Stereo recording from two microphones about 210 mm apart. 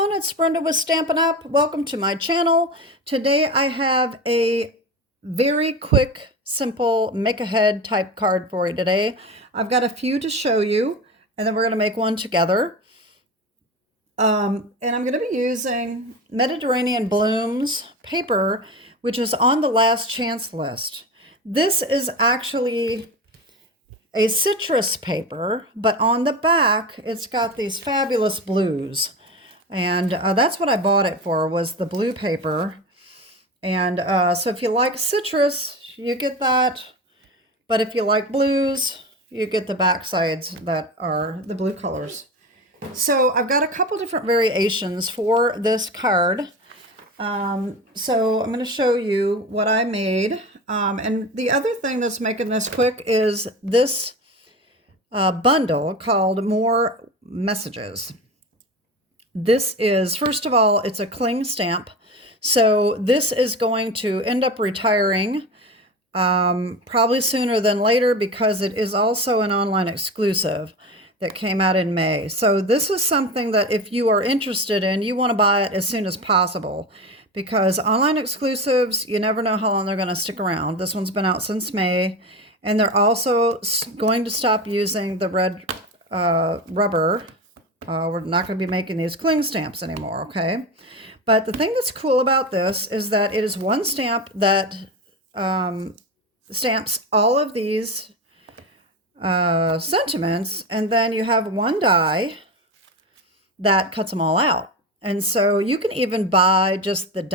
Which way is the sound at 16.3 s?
25° right (ahead or behind).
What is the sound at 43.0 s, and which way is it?
Speech, 45° right (ahead or behind).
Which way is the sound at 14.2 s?
30° right (ahead or behind).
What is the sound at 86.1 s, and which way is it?
Speech, 25° right (ahead or behind).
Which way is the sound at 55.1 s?
25° right (ahead or behind).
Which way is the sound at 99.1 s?
25° right (ahead or behind).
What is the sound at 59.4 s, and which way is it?
Speech, 30° right (ahead or behind).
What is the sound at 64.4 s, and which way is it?
Speech, 25° right (ahead or behind).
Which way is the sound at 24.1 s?
20° right (ahead or behind).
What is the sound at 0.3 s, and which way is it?
Speech, 20° right (ahead or behind).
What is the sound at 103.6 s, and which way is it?
Speech, 25° right (ahead or behind).